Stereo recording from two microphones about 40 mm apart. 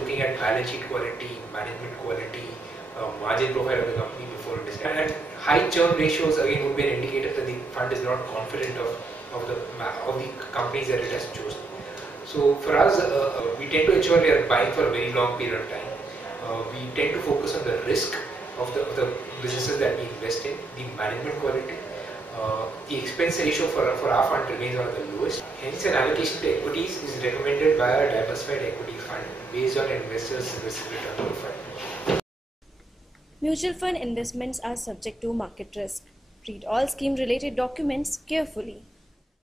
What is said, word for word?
looking at balance sheet quality, management quality, uh, margin profile of the company before it is. And high churn ratios again would be an indicator that the fund is not confident of of the of the companies that it has chosen. So for us, uh, we tend to ensure we are buying for a very long period of time. Uh, we tend to focus on the risk of the, of the businesses that we invest in, the management quality. Uh, the expense ratio for, for our fund remains one of the lowest. Hence, an allocation to equities is recommended by a diversified equity fund based on investors' risk return profile. Mutual fund investments are subject to market risk. Read all scheme-related documents carefully.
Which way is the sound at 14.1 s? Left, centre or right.
Left.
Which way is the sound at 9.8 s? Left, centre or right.
Left.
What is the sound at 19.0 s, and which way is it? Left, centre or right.
Speech, left.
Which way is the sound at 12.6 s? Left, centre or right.
Left.